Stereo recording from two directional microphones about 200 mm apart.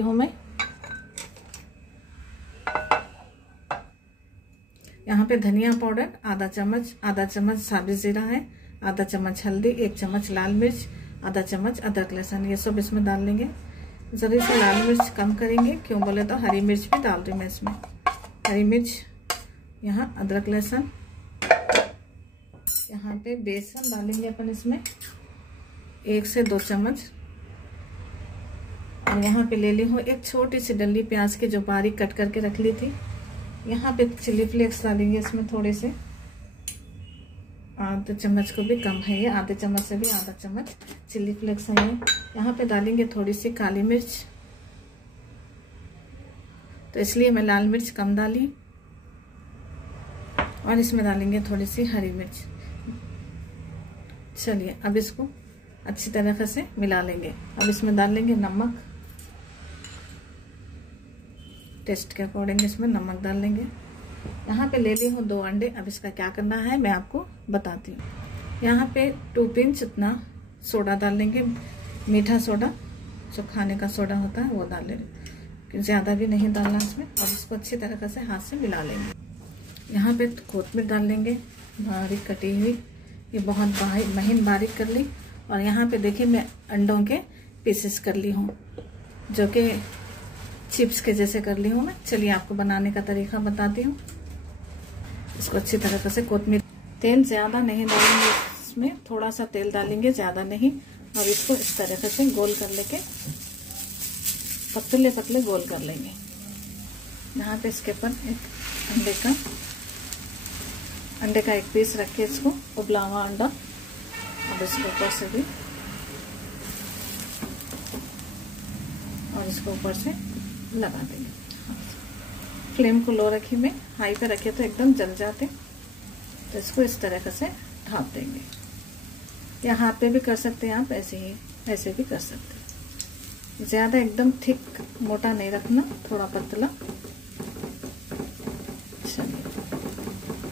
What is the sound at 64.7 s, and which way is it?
Speech, 45° left (ahead or behind).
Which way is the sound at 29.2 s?
40° left (ahead or behind).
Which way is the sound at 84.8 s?
50° left (ahead or behind).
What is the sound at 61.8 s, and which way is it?
Speech, 50° left (ahead or behind).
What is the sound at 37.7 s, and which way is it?
A woman's voice, 45° left (ahead or behind).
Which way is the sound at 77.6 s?
45° left (ahead or behind).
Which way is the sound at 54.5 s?
45° left (ahead or behind).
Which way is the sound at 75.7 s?
50° left (ahead or behind).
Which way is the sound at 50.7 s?
50° left (ahead or behind).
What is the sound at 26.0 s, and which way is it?
Speech, 50° left (ahead or behind).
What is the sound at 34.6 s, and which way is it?
Speech, 45° left (ahead or behind).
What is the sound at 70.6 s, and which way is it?
A woman's voice, 50° left (ahead or behind).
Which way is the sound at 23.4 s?
45° left (ahead or behind).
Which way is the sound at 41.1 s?
40° left (ahead or behind).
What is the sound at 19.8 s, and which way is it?
Speech, 50° left (ahead or behind).